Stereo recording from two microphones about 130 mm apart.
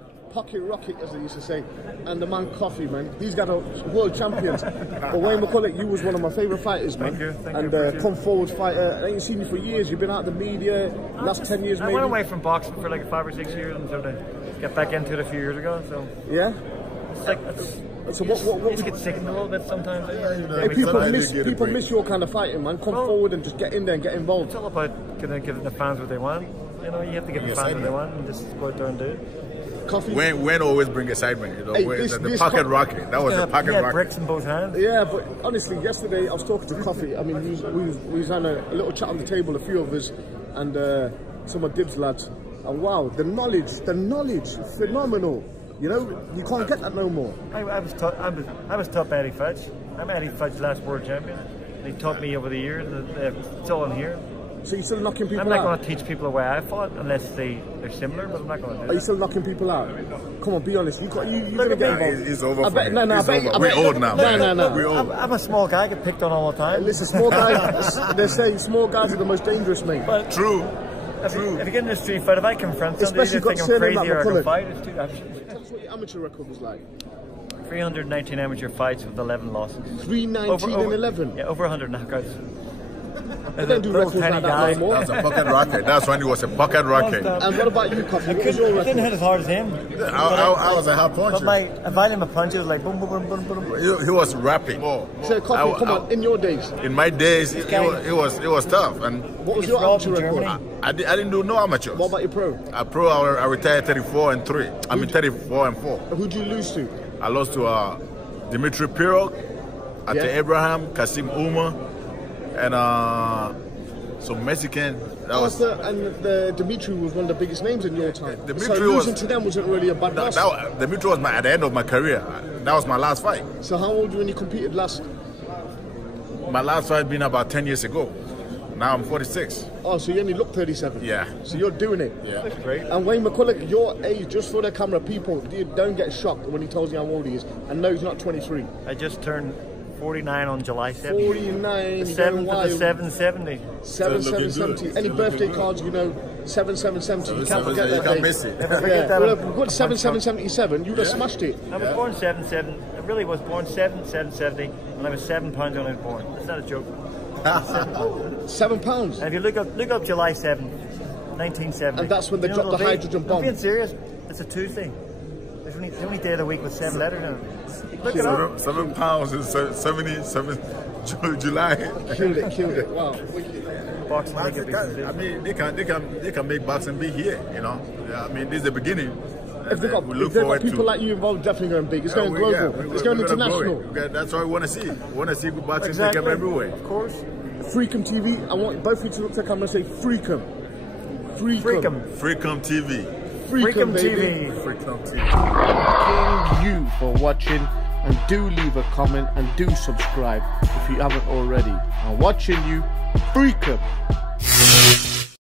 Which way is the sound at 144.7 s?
Centre (ahead or behind).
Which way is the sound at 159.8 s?
20° left (ahead or behind).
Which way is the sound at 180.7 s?
10° left (ahead or behind).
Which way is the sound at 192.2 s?
Centre (ahead or behind).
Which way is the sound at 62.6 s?
15° left (ahead or behind).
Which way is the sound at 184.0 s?
10° right (ahead or behind).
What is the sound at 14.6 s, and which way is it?
A man's voice, 10° left (ahead or behind).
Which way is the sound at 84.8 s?
40° right (ahead or behind).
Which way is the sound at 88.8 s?
85° left.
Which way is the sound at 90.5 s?
30° right (ahead or behind).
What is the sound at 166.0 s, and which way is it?
Speech, 25° left (ahead or behind).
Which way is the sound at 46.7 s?
20° left (ahead or behind).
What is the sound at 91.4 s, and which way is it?
A man's voice, 30° left (ahead or behind).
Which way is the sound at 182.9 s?
5° left (ahead or behind).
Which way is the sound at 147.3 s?
45° right (ahead or behind).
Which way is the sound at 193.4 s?
10° left (ahead or behind).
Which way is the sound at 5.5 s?
15° left (ahead or behind).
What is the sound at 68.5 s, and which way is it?
Speech, 20° left (ahead or behind).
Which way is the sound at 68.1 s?
25° left (ahead or behind).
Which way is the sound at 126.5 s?
Centre (ahead or behind).